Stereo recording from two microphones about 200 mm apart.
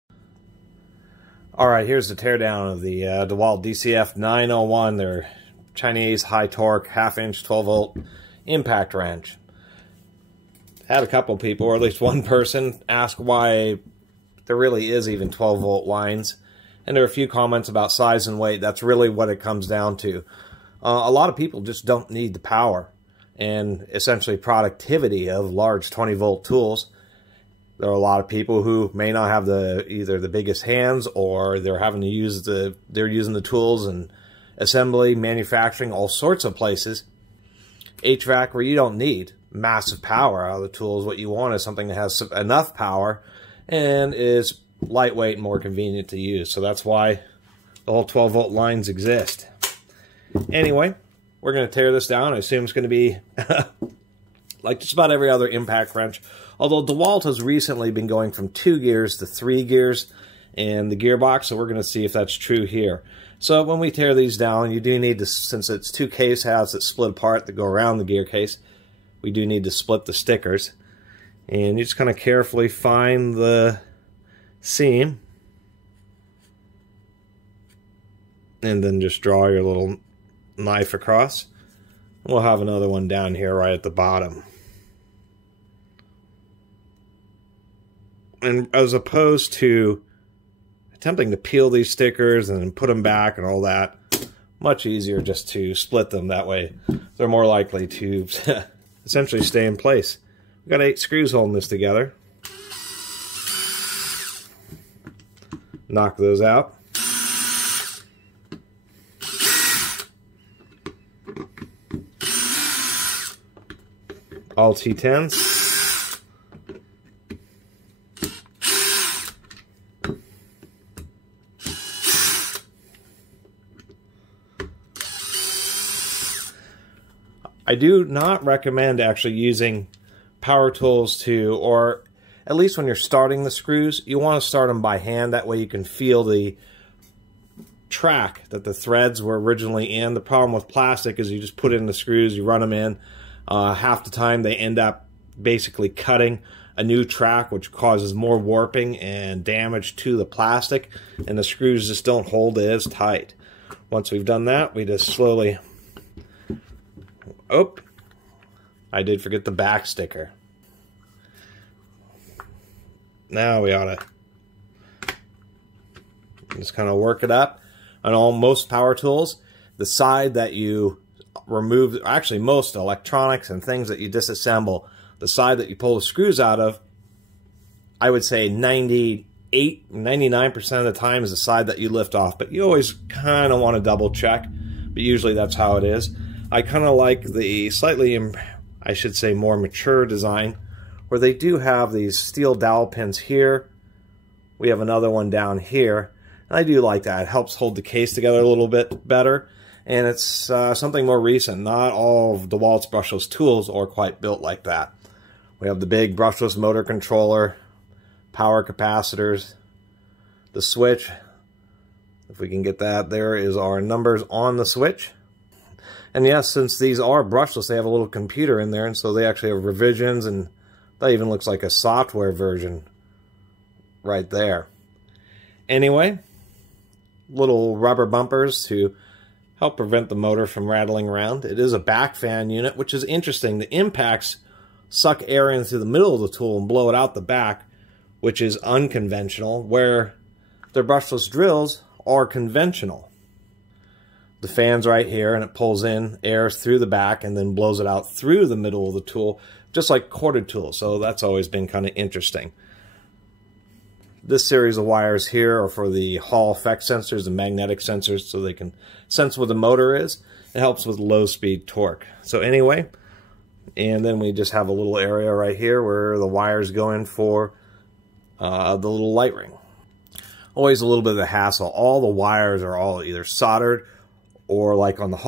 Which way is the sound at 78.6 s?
50° right (ahead or behind).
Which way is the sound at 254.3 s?
15° right (ahead or behind).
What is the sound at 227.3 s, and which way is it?
Speech, 20° right (ahead or behind).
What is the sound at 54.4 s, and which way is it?
Speech, 40° right (ahead or behind).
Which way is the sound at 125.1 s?
20° right (ahead or behind).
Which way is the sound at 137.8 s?
35° right (ahead or behind).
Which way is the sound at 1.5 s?
15° right (ahead or behind).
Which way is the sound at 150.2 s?
25° right (ahead or behind).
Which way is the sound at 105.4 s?
60° right (ahead or behind).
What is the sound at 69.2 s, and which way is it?
Speech, 25° right (ahead or behind).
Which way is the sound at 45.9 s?
30° right (ahead or behind).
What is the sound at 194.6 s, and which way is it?
Speech, 10° right (ahead or behind).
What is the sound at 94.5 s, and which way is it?
Speech, 25° right (ahead or behind).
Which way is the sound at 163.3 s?
45° right (ahead or behind).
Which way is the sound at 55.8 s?
30° right (ahead or behind).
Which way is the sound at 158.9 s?
30° right (ahead or behind).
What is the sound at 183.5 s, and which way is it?
Speech, 40° right (ahead or behind).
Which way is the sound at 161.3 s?
40° right (ahead or behind).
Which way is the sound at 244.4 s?
20° right (ahead or behind).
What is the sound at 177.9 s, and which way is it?
Speech, 20° right (ahead or behind).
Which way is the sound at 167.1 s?
25° right (ahead or behind).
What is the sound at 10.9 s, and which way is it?
Speech, 30° right (ahead or behind).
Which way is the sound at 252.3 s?
40° right (ahead or behind).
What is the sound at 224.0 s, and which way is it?
Speech, 15° right (ahead or behind).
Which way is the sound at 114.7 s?
60° right (ahead or behind).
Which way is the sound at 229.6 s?
30° right (ahead or behind).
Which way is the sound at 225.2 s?
35° right (ahead or behind).